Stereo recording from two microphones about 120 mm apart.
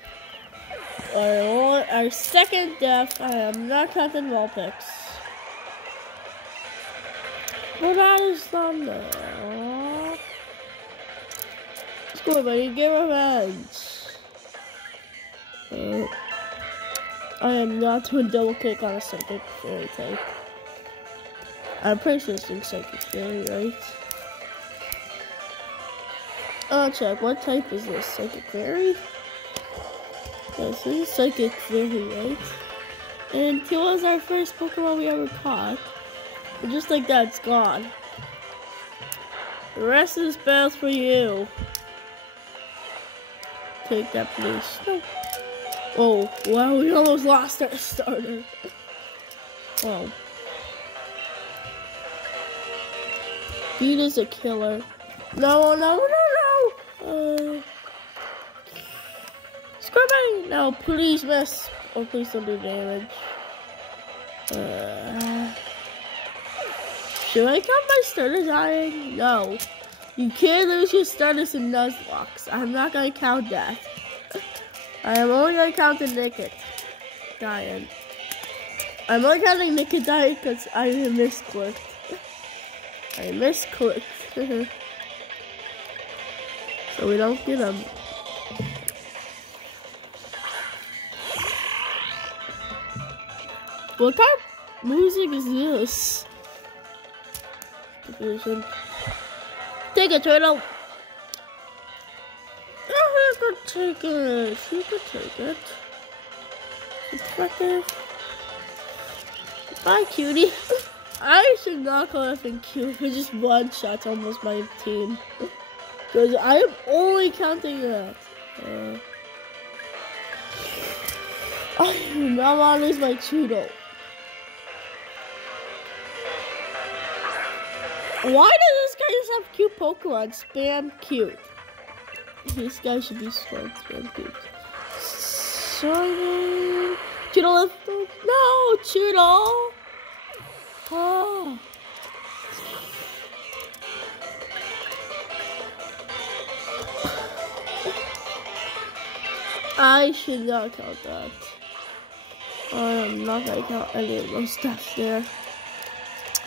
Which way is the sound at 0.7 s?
20° right (ahead or behind).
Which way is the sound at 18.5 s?
40° right (ahead or behind).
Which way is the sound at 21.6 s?
40° right (ahead or behind).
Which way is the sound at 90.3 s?
35° right (ahead or behind).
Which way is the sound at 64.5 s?
40° right (ahead or behind).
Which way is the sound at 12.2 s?
45° right (ahead or behind).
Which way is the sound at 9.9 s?
25° right (ahead or behind).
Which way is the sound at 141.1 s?
45° right (ahead or behind).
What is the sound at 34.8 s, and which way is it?
Speech, 55° right (ahead or behind).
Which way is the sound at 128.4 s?
50° right (ahead or behind).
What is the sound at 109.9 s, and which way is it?
Speech, 40° right (ahead or behind).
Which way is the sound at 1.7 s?
55° right (ahead or behind).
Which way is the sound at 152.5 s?
40° right (ahead or behind).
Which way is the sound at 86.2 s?
55° right (ahead or behind).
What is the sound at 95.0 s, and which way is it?
Speech, 55° right (ahead or behind).